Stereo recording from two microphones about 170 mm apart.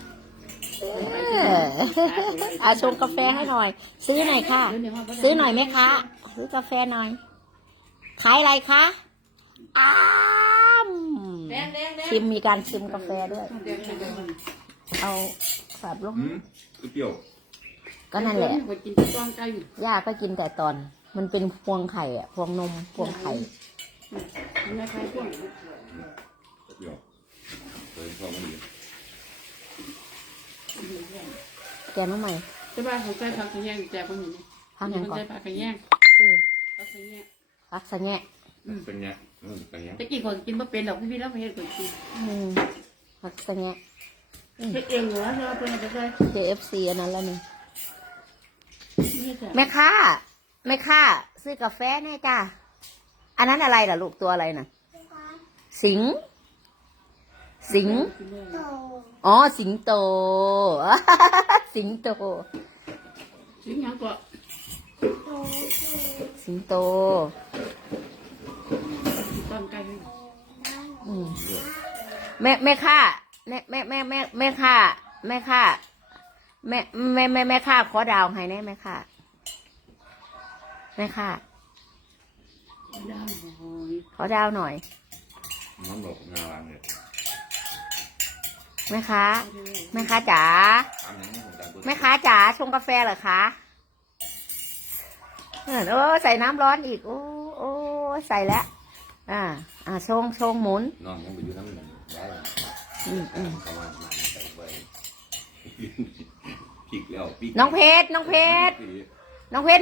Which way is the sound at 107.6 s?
15° right (ahead or behind).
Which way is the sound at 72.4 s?
15° right (ahead or behind).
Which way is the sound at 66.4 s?
15° right (ahead or behind).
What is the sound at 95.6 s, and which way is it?
Speech, 15° right (ahead or behind).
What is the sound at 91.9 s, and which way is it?
Speech, 15° right (ahead or behind).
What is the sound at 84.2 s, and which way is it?
Speech, 15° right (ahead or behind).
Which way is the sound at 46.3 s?
25° right (ahead or behind).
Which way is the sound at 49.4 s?
20° right (ahead or behind).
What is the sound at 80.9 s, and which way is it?
Speech, 15° right (ahead or behind).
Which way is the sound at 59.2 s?
20° right (ahead or behind).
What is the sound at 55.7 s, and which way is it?
A woman's voice, 20° right (ahead or behind).